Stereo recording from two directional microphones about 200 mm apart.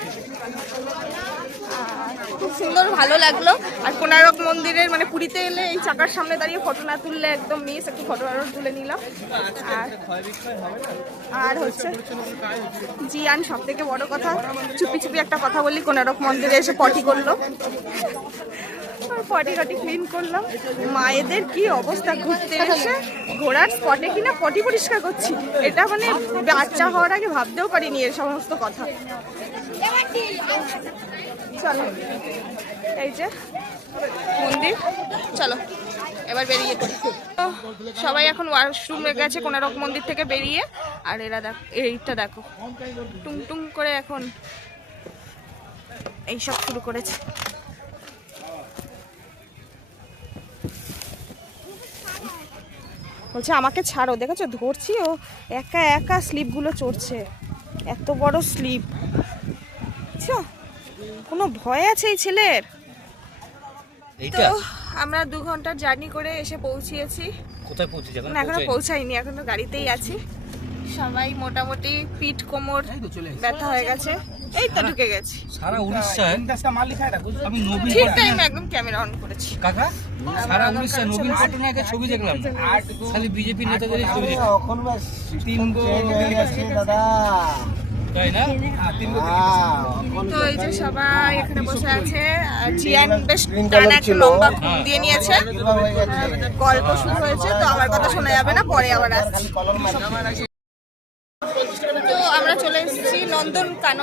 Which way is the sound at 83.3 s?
50° right (ahead or behind).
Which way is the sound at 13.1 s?
5° right (ahead or behind).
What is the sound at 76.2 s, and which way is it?
Speech, 25° right (ahead or behind).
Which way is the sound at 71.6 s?
20° right (ahead or behind).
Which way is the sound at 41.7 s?
5° right (ahead or behind).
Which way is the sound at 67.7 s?
65° right (ahead or behind).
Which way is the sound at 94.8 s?
Centre (ahead or behind).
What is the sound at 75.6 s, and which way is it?
Speech, 55° right (ahead or behind).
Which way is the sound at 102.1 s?
Centre (ahead or behind).